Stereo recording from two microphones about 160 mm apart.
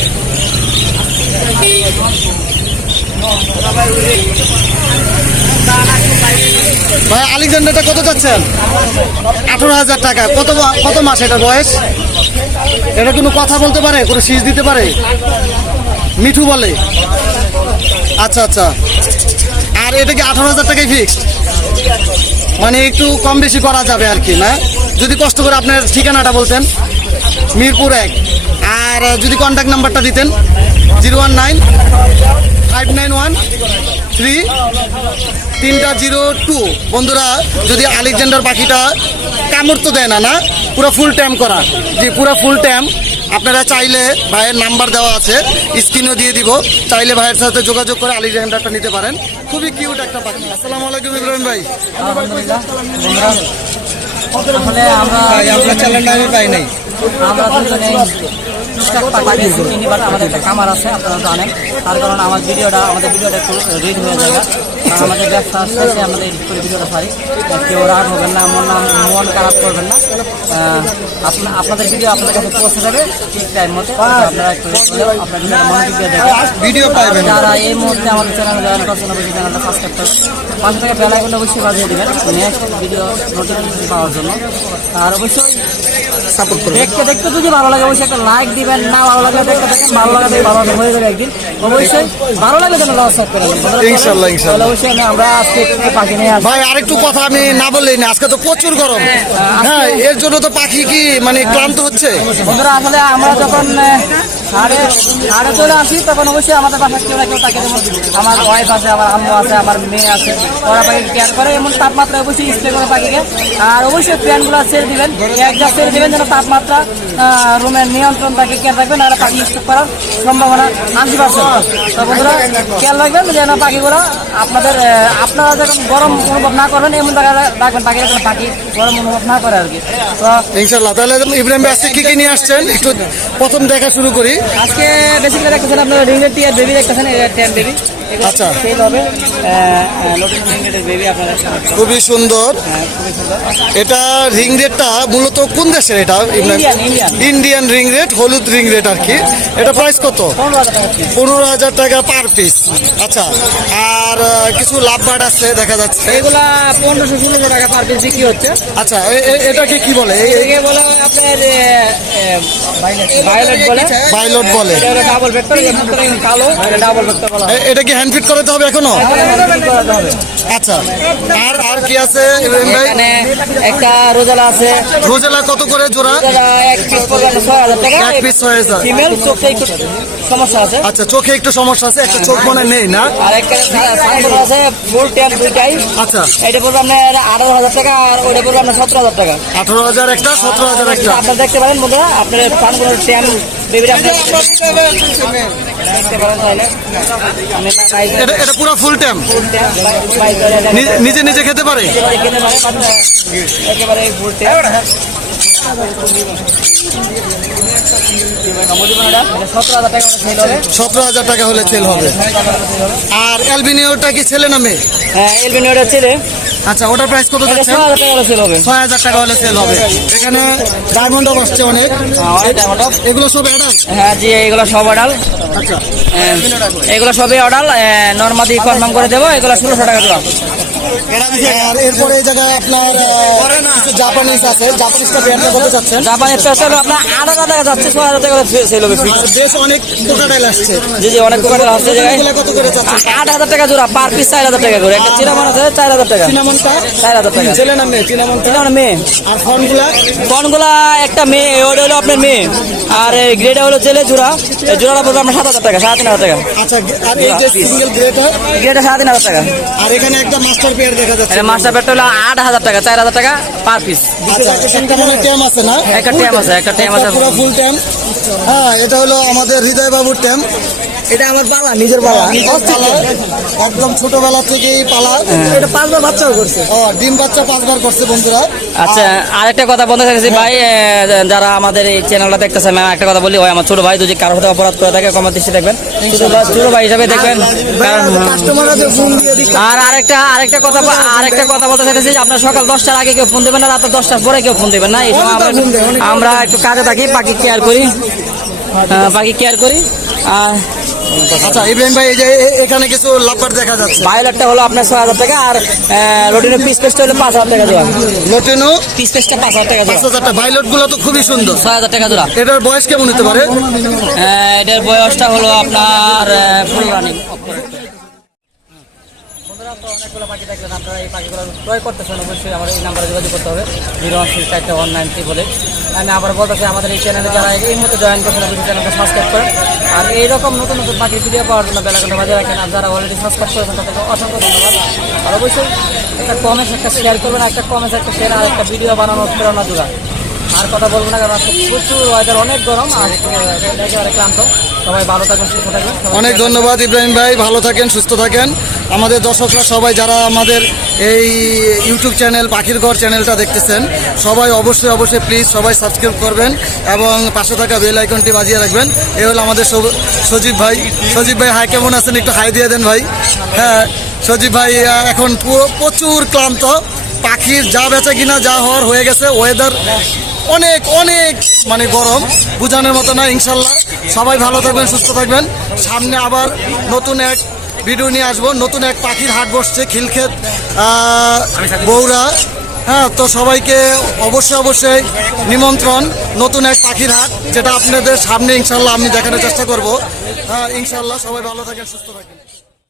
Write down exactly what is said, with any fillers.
ভাই আলেকজান্ডারটা কত চাচ্ছেন? আঠারো হাজার টাকা। কত কত মাস এটা বয়স? এটা কোনো কথা বলতে পারে, কোনো শীষ দিতে পারে, মিঠু বলে? আচ্ছা আচ্ছা। আর এটা কি আঠারো হাজার টাকায় ফিক্সড? মানে একটু কম বেশি করা যাবে আর কি, না? যদি কষ্ট করে আপনার ঠিকানাটা বলতেন। মিরপুর এক। আর যদি কন্ট্যাক্ট নাম্বারটা দিতেন zero one nine five nine one three তিনটা জিরো টু। বন্ধুরা, যদি আলেকজান্ডার পাখিটা কামড় তো দেয় না, না পুরো ফুল ট্যাম করা, যে পুরো ফুল ট্যাম, আপনারা চাইলে ভাইয়ের নাম্বার দেওয়া আছে, স্ক্রিনও দিয়ে দিব, চাইলে ভাইয়ের সাথে যোগাযোগ করে আলেকজান্ডারটা নিতে পারেন। খুবই কিউট একটা পাখি। আসসালামু আলাইকুম ইব্রাহিম ভাই। আসলে আমরা আমরা চ্যানেলটা আমি পাই নাই, আমরা দুজনে টুকটাক পাখি কিনি, বাট আমাদের একটা খামার আছে, আপনারা জানেন। তার কারণে আমার ভিডিওটা আমাদের ভিডিওটা একটু রেড হয়ে যায়, আমাদের ব্যবসা আসতেছে, আমাদের এডিট করে ভিডিওটা পারি। কেউ রাগ হবেন না, মন মন খারাপ করবেন না। আপনাদের ভিডিও আপনাদের কাছে পৌঁছে যাবে ঠিক টাইম মতো, আপনারা একটু আপনার মনোযোগ দিয়ে দেখেন, ভিডিও পাবেন। যারা এই মুহূর্তে আমাদের চ্যানেলে জয়েন করছেন, অবশ্যই চ্যানেলটা সাবস্ক্রাইব করবেন, পাশে থেকে বেল আইকনটা অবশ্যই বাজিয়ে দেবেন নেক্সট ভিডিও নোটিফিকেশন পাওয়ার জন্য। আর অবশ্যই সাপোর্ট করবেন। দেখতে দেখতে যদি ভালো লাগে অবশ্যই একটা লাইক দিবেন, না ভালো লাগলে দেখতে দেখেন, ভালো লাগাতে ভালো হয়ে যাবে একদিন। অবশ্যই ভালো লাগলে যেন সাবস্ক্রাইব করেন ইনশাআল্লাহ ইনশাআল্লাহ। অবশ্যই আমরা আজকে পাখি নিয়ে আসি। ভাই আরেকটু কথা আমি না বললেই না, আজকে তো প্রচুর গরম, হ্যাঁ এর জন্য তো পাখি কি মানে ক্লান্ত হচ্ছে। বন্ধুরা, আসলে আমরা যখন হাড়ে হাড়ে চলে আসি তখন অবশ্যই আমাদের বাসায় কেউ না কেউ থাকে, যেমন আমার ওয়াইফ আছে, আমার আম্মু আছে, আমার মেয়ে আছে, ওরা পাখি কেয়ার করে, এমন তাপমাত্রা অবশ্যই স্প্রে করে পাখিকে। আর অবশ্যই ফ্যানগুলো ছেড়ে দিবেন, এক জাস্ট ছেড়ে দেবেন যেন তাপমাত্রা রুমের নিয়ন্ত্রণ থাকে, কেয়ার রাখবেন, আর পাখি স্টক করার সম্ভাবনা আনতে পারছেন। তো বন্ধুরা খেয়াল রাখবেন যেন পাখিগুলো আপনাদের আপনারা যখন গরম অনুভব না করবেন এমন জায়গায় রাখবেন পাখি, পাখি গরম অনুভব না করে আর কি। তো ইনশাআল্লাহ। তাহলে ইব্রাহিম ভাই আজকে কি কি নিয়ে আসছেন একটু প্রথম দেখা শুরু করি। আজকে বেসিক্যালি দেখতেছেন আপনারা রিংনেট টিয়ার বেবি দেখতেছেন, ট্যাম বেবি। আচ্ছা, সেই হবে লোটেস রিংনেটের বেবি আপনারা। খুবই সুন্দর, খুবই সুন্দর। এটা রিংনেটটা মূলত কোন দেশের? এটা ইন্ডিয়ান ইন্ডিয়ান রিংনেট, হলুদ রিংনেট আর কি। এটা প্রাইস কত? পনেরো হাজার টাকা পার পিস। আচ্ছা, আর কিছু লাভবার্ড আছে দেখা যাচ্ছে, এগুলা পনেরোশো ষোলোশো টাকা পার পিস বিক্রি হচ্ছে। আচ্ছা, এটাকে কি বলে? বলে আপনার ভায়োলেট বলে, ভায়োলেট বলে। এটা ডাবল ভেক্টর, কালো, এটা ডাবল ভেক্টর বলা। এটা কি হ্যান্ড ফিট করতে হবে এখনো? আচ্ছা, আর আর কি আছে ইব্রাহিম ভাই? এখানে একটা রোজালা আছে। রোজালা কত করে জোড়া? এক পিস পড়বে ছয় হাজার টাকা। এক পিস ছয় হাজার। ফিমেল চোখে একটু সমস্যা আছে। আচ্ছা, চোখে একটু সমস্যা আছে, একটা চোখ মনে নেই না। আর একটা সানগ্লাস আছে ফুল ট্যাপ দুইটাই। আচ্ছা, এটা পড়বে আপনার আঠারো হাজার টাকা, আর ওটা পড়বে আপনার সতেরো হাজার টাকা। আঠারো হাজার একটা, সতেরো হাজার একটা। আপনারা দেখতে পারেন বন্ধুরা, আপনার সানগ্লাস ট্যাপ বেবিটা আপনি দেখতে পারেন তাহলে। আমি এটা এটা পুরো ফুল ট্যাম, নিজে নিজে খেতে পারে, খেতে পারে একেবারে ফুল ট্যাম। সতেরো হাজার টাকা হলে সেল হবে। আর অ্যালবিনিওটা কি ছেলে না মেয়ে? হ্যাঁ অ্যালবিনিওটা ছেলে। আচ্ছা ওটার প্রাইস কত যাচ্ছে? ছয় হাজার টাকা হলে সেল হবে। এখানে ডায়মন্ড অফ আসছে অনেক, এগুলো সব অ্যাডাল? হ্যাঁ জি এগুলো সব অ্যাডাল। আচ্ছা এগুলো সবই অ্যাডাল, নরমালি কনফার্ম করে দেবো। এগুলো ষোলোশো টাকা দেবো। আর এরপরে এই জায়গায় আপনার জাপানিজ আছে, জাপানিজটা ব্র্যান্ডটা কত যাচ্ছে? জাপানিজটা হলো আপনার আট হাজার টাকা যাচ্ছে, ছয় হাজার টাকা সেল হবে। বেশ অনেক কোকাটাইল আসছে। জি জি অনেক কোকাটাইল আসছে জায়গায়। কত করে যাচ্ছে? আট হাজার টাকা জোড়া, পার পিস চার হাজার টাকা করে। একটা চিনামন আছে চার হাজার টাকা। চিনামনটা চার হাজার টাকা। ছেলে না মেয়ে? চিনামনটা মেয়ে। আর ফর্মগুলা? ফর্মগুলা একটা মেয়ে, ওটা হলো আপনার মেয়ে। আর এই গ্রেডটা হলো ছেলে জোড়া। এই জোড়াটা পড়বে আপনার সাত হাজার টাকা, সাড়ে তিন হাজার টাকা। আচ্ছা আর এই যে সিঙ্গেল গ্রেডটা? গ্রেডটা সাড়ে তিন হাজার টাকা। আর এখানে একটা মাস্টার পেয়ার দেখা যাচ্ছে। এটা মাস্টার পেয়ারটা হলো আট হাজার টাকা, চার হাজার টাকা পার পিস। আচ্ছা এখানটা মনে ট্যাম আছে না? একটা ট্যাম আছে, একটা ট্যাম আছে পুরো ফুল ট্যাম। হ্যাঁ এটা হলো আমাদের হৃদয় বাবুর ট্যাম। এটা আমার পালা, নিজের পালা, একদম ছোটবেলা থেকেই পালা। এটা পাঁচবার বাচ্চাও করছে। ও ডিম বাচ্চা পাঁচবার করছে বন্ধুরা। আচ্ছা আরেকটা কথা বলতে চাইছি ভাই, যারা আমাদের এই চ্যানেলটা দেখতেছে, আমি একটা কথা বলি, ওই আমার ছোট ভাই যদি কারোর সাথে অপরাধ করে থাকে কমার দৃষ্টি দেখবেন, ছোট ভাই হিসাবে দেখবেন। আর আরেকটা আরেকটা কথা আরেকটা কথা বলতে চাইতেছি, আপনার সকাল দশটার আগে কেউ ফোন দেবেন না, রাত দশটার পরে কেউ ফোন দেবেন না। এই সময় আমরা আমরা একটু কাজে থাকি, পাখি কেয়ার করি, পাখি কেয়ার করি। আর আচ্ছা ইব্রাহিম ভাই, এই যে এখানে কিছু লাভবার দেখা যাচ্ছে। ভায়োলেটটা হলো আপনার ছয় হাজার টাকা, আর লটিনো পিস পেস্টটা হলো পাঁচ হাজার টাকা জোড়া। লটিনো পিস পেস্টটা পাঁচ হাজার টাকা জোড়া। পাঁচ হাজার টাকা। ভায়োলেট গুলো তো খুবই সুন্দর, ছয় হাজার টাকা জোড়া। এটার বয়স কেমন হতে পারে? এটার বয়সটা হলো আপনার ফুল রানিং। বন্ধুরা তো অনেকগুলো পাখি দেখলেন, আপনারা এই পাখিগুলো ক্রয় করতেছেন অবশ্যই আমার এই নাম্বারে যোগাযোগ করতে হবে, জিরো ওয়ান সিক্স চারটে ওয়ান নাইন থ্রি বলে। আমি আবার বলতেছি, আমাদের এই চ্যানেলে যারা এই মুহূর্তে জয়েন করছেন অবশ্যই চ্যানেলটা সাবস্ক্রাইব করেন। আর এইরকম নতুন নতুন পাখির ভিডিও পাওয়ার জন্য বেল আইকনটা বাজিয়ে রাখেন। আর যারা অলরেডি সাবস্ক্রাইব করেছেন তাদেরকে অসংখ্য ধন্যবাদ। আর অবশ্যই একটা কমেন্ট একটা শেয়ার করবেন, একটা কমেন্ট একটা শেয়ার, আর একটা ভিডিও বানানোর প্রেরণা জোগান। আর কথা বলবো না, কারণ আজকে প্রচুর ওয়েদার অনেক গরম, আর একেবারে ক্লান্ত। সবাই ভালো থাকবেন, সুস্থ থাকবেন। অনেক ধন্যবাদ ইব্রাহিম ভাই, ভালো থাকেন, সুস্থ থাকেন। আমাদের দর্শকরা সবাই যারা আমাদের এই ইউটিউব চ্যানেল পাখির ঘর চ্যানেলটা দেখতেছেন, সবাই অবশ্যই অবশ্যই প্লিজ সবাই সাবস্ক্রাইব করবেন এবং পাশে থাকা বেল আইকনটি বাজিয়ে রাখবেন। এই হলো আমাদের সজীব ভাই। সজীব ভাই হাই, কেমন আছেন? একটু হাই দিয়ে দেন ভাই। হ্যাঁ সজীব ভাই এখন প্রচুর ক্লান্ত, পাখির যা বেচা কিনা যা হওয়ার হয়ে গেছে। ওয়েদার অনেক অনেক মানে গরম, বোঝানোর মতো না। ইনশাল্লাহ সবাই ভালো থাকবেন, সুস্থ থাকবেন। সামনে আবার নতুন এক ভিডিও নিয়ে আসবো, নতুন এক পাখির হাট বসছে খিলক্ষেত বৌরা। হ্যাঁ তো সবাইকে অবশ্যই অবশ্যই নিমন্ত্রণ নতুন এক পাখির হাট, যেটা আপনাদের সামনে ইনশাল্লাহ আমি দেখানোর চেষ্টা করবো। হ্যাঁ ইনশাল্লাহ সবাই ভালো থাকেন, সুস্থ থাকেন।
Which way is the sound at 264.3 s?
40° left (ahead or behind).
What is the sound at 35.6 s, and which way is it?
Speech, centre (ahead or behind).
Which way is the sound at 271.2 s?
75° right (ahead or behind).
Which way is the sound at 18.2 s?
Centre (ahead or behind).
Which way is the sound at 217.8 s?
50° right (ahead or behind).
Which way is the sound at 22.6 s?
Centre (ahead or behind).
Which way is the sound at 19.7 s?
Centre (ahead or behind).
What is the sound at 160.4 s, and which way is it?
Music, 90° right.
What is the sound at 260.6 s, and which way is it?
Speech, 60° left (ahead or behind).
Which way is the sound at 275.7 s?
15° right (ahead or behind).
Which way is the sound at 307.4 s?
40° right (ahead or behind).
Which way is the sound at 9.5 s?
5° left (ahead or behind).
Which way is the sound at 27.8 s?
10° left (ahead or behind).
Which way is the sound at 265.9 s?
15° right (ahead or behind).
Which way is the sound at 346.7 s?
Centre (ahead or behind).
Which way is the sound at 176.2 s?
65° right (ahead or behind).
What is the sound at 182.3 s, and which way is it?
A man's voice, 15° left (ahead or behind).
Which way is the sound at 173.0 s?
80° right.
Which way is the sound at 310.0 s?
5° left (ahead or behind).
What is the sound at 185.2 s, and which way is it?
Speech, 60° right (ahead or behind).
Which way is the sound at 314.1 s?
25° right (ahead or behind).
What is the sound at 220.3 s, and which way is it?
A man's voice, 15° left (ahead or behind).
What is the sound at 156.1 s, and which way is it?
Music, 90° right.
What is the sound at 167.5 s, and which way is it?
A man's voice, centre (ahead or behind).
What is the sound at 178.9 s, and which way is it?
Speech, 65° right (ahead or behind).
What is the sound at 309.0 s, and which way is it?
Speech, 60° right (ahead or behind).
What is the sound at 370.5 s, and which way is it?
Speech, centre (ahead or behind).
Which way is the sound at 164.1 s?
Centre (ahead or behind).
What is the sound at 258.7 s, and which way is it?
Speech, 15° right (ahead or behind).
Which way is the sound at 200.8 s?
5° left (ahead or behind).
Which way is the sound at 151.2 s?
5° right (ahead or behind).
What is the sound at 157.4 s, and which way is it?
Speech, 85° right.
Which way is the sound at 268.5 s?
30° left (ahead or behind).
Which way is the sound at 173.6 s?
60° right (ahead or behind).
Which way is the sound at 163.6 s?
90° right.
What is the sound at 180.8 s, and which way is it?
A man's voice, 5° left (ahead or behind).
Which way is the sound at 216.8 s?
5° left (ahead or behind).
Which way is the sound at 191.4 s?
50° right (ahead or behind).